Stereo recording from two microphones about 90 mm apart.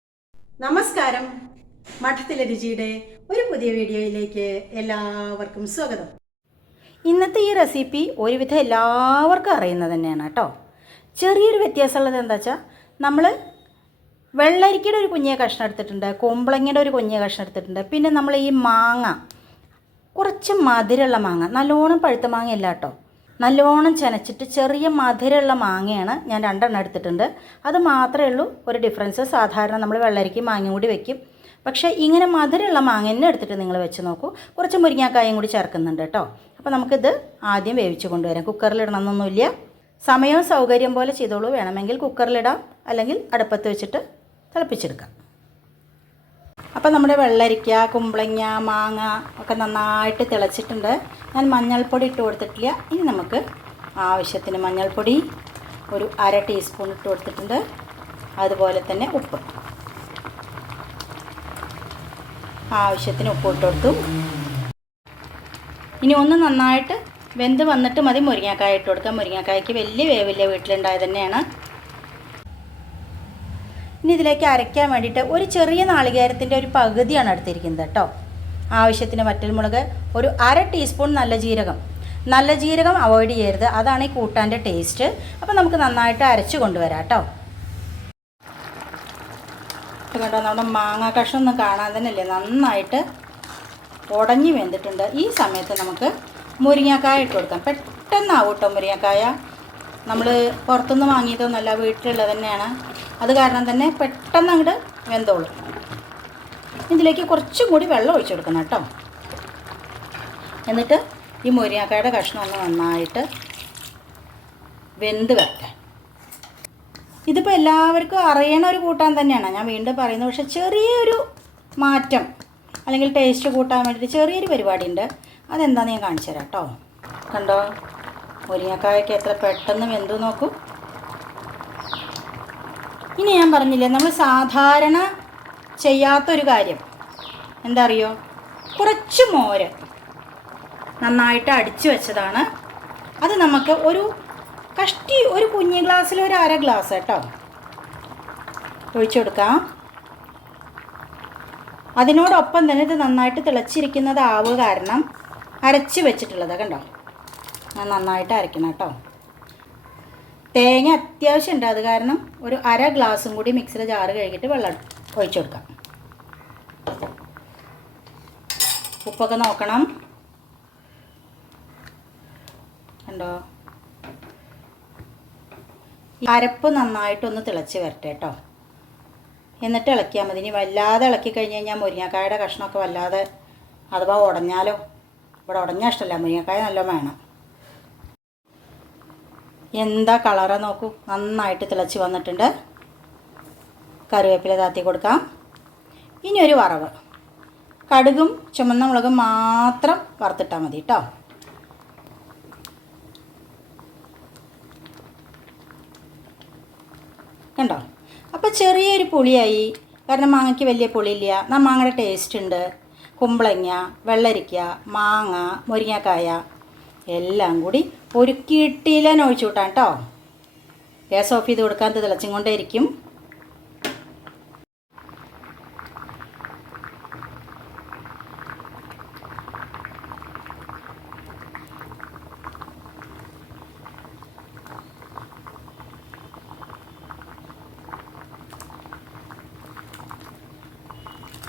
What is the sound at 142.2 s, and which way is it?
A woman's voice, 5° right (ahead or behind).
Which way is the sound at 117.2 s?
10° left (ahead or behind).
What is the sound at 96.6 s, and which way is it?
A woman's voice, 5° left (ahead or behind).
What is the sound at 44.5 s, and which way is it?
Speech, 15° left (ahead or behind).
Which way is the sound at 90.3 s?
Centre (ahead or behind).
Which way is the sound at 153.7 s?
10° left (ahead or behind).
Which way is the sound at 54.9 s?
20° left (ahead or behind).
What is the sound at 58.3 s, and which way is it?
Speech, 10° left (ahead or behind).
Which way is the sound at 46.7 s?
5° left (ahead or behind).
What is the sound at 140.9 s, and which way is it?
A woman's voice, 25° right (ahead or behind).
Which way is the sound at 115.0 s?
15° left (ahead or behind).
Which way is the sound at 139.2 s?
10° right (ahead or behind).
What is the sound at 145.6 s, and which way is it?
A woman's voice, 20° left (ahead or behind).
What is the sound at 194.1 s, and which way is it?
A woman's voice, 10° left (ahead or behind).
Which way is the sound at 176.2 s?
10° left (ahead or behind).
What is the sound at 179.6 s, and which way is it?
A woman's voice, 10° left (ahead or behind).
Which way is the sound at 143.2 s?
10° left (ahead or behind).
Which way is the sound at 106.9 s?
Centre (ahead or behind).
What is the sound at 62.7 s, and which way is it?
Speech, 5° left (ahead or behind).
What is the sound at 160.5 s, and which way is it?
Speech, 15° left (ahead or behind).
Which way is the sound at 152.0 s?
10° left (ahead or behind).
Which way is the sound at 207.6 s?
5° left (ahead or behind).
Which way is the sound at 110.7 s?
10° right (ahead or behind).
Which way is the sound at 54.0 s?
5° left (ahead or behind).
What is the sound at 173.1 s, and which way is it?
Speech, 5° left (ahead or behind).